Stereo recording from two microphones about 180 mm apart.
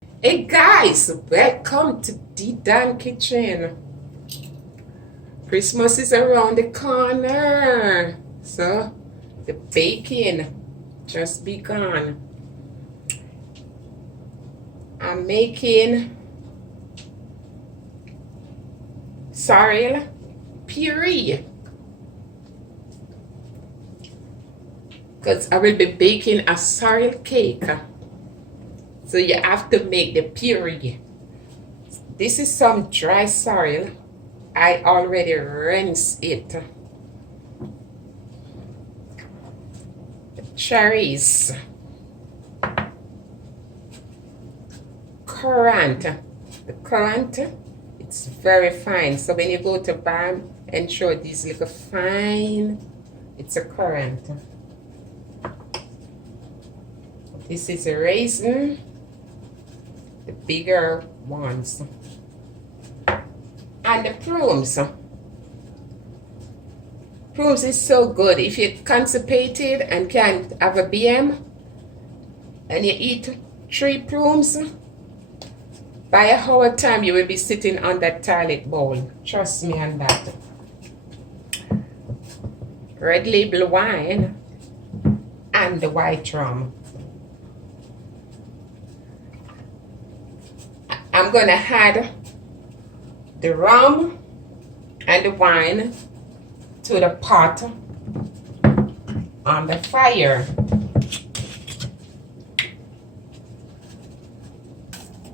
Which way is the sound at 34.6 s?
55° right (ahead or behind).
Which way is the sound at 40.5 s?
55° right (ahead or behind).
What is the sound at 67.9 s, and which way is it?
A woman's voice, 50° right (ahead or behind).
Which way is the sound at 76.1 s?
55° right (ahead or behind).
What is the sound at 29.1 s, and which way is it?
A woman's voice, 60° right (ahead or behind).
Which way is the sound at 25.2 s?
65° right (ahead or behind).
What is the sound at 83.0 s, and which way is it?
A woman's voice, 55° right (ahead or behind).